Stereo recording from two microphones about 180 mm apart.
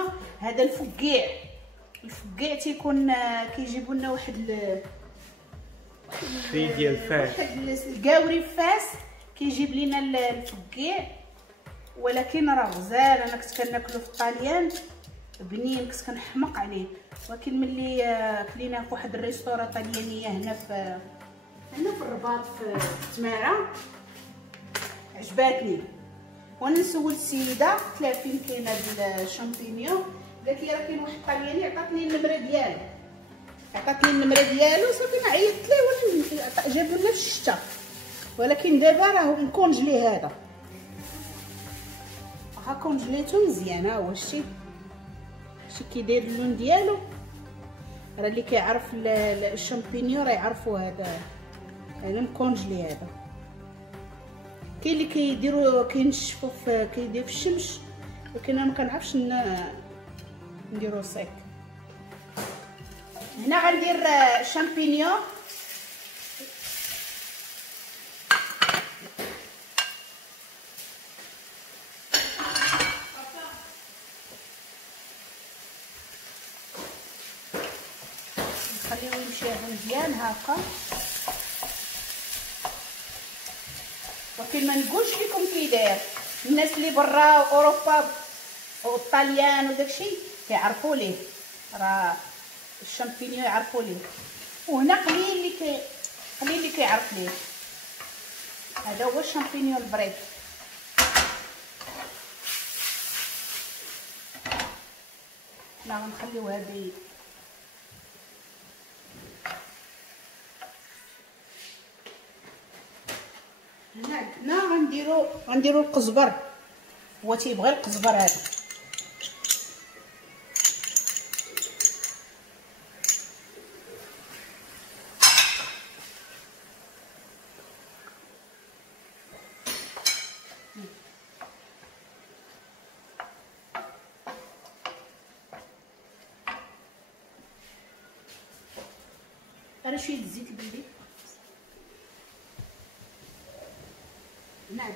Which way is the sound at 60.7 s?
Centre (ahead or behind).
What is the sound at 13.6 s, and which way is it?
Speech, centre (ahead or behind).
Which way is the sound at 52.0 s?
30° right (ahead or behind).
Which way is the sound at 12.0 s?
15° right (ahead or behind).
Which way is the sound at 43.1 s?
30° right (ahead or behind).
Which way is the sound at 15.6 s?
15° right (ahead or behind).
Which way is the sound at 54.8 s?
35° right (ahead or behind).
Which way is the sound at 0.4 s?
15° right (ahead or behind).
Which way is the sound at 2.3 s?
15° right (ahead or behind).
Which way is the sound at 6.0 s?
10° right (ahead or behind).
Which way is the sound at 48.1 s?
30° right (ahead or behind).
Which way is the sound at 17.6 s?
15° right (ahead or behind).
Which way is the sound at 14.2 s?
15° right (ahead or behind).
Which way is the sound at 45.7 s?
30° right (ahead or behind).